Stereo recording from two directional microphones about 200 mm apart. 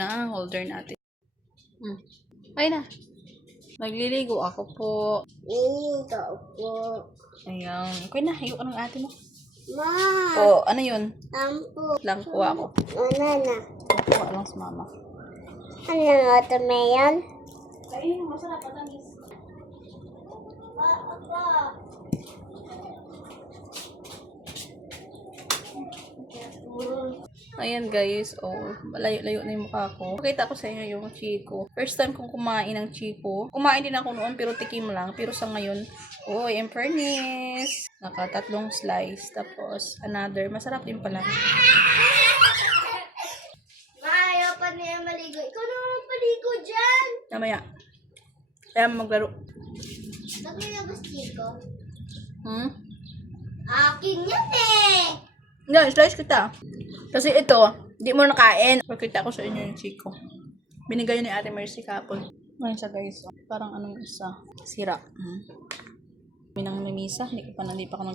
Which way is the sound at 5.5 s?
15° right (ahead or behind).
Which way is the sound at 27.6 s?
5° right (ahead or behind).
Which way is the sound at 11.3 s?
25° right (ahead or behind).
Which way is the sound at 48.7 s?
10° right (ahead or behind).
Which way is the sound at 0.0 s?
10° right (ahead or behind).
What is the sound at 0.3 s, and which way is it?
Speech, 5° right (ahead or behind).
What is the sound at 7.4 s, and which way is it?
Speech, 5° right (ahead or behind).